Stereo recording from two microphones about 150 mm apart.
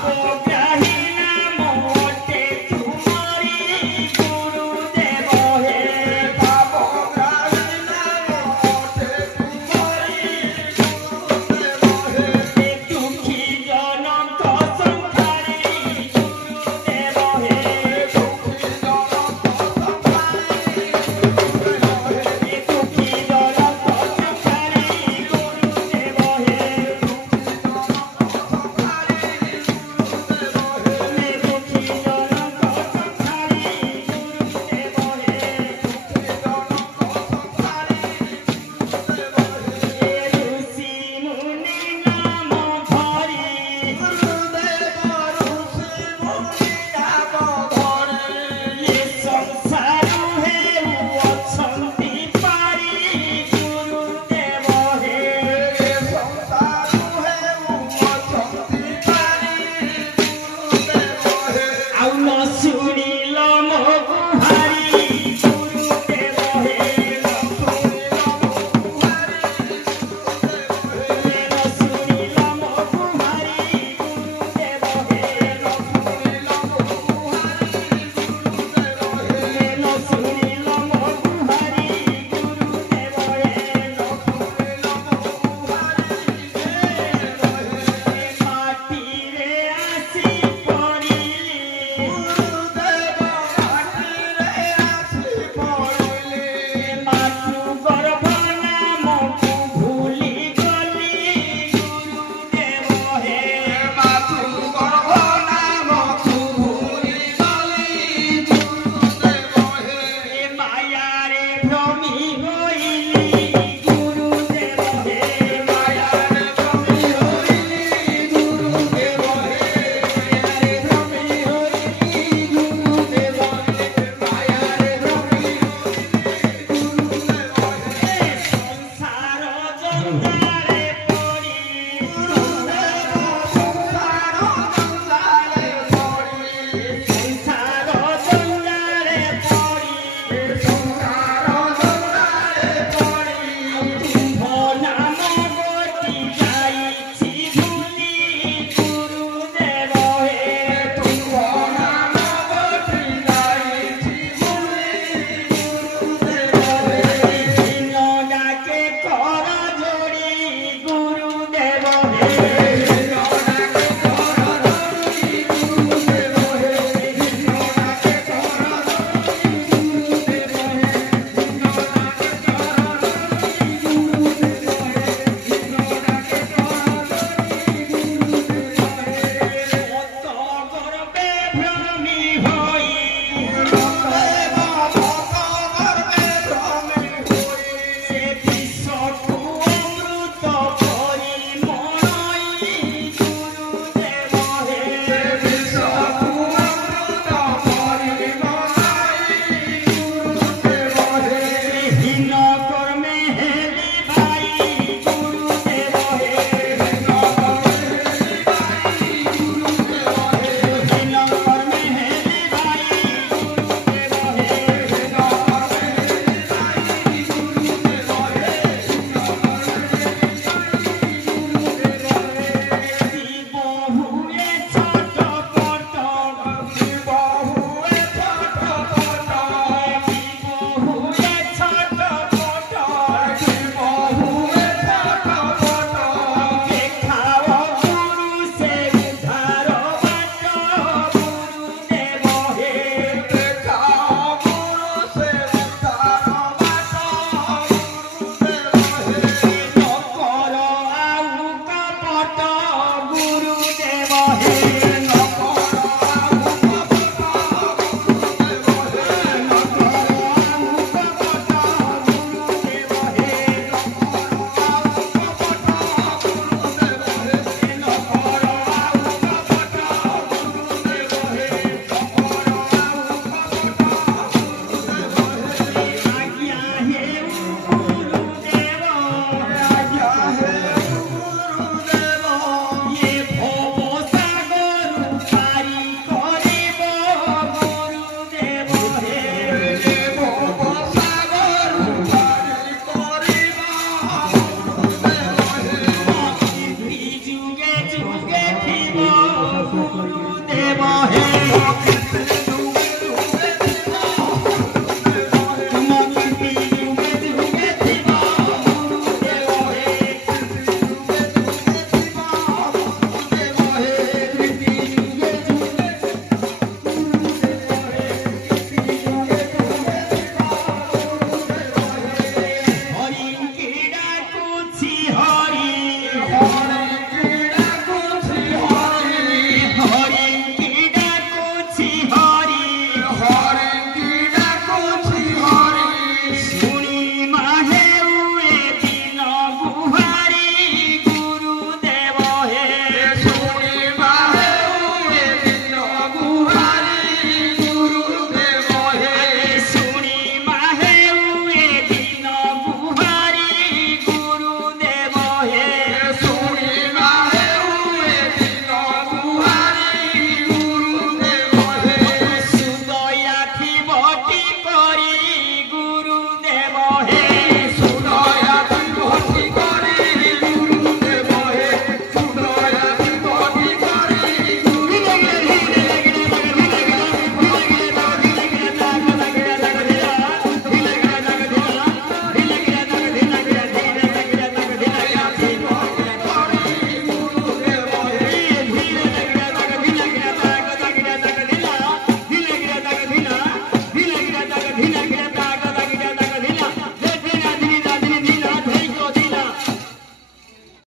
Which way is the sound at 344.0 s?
15° right (ahead or behind).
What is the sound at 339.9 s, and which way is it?
Music, 20° right (ahead or behind).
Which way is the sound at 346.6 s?
15° right (ahead or behind).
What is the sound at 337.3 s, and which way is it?
Music, 25° right (ahead or behind).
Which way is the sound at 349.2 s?
15° right (ahead or behind).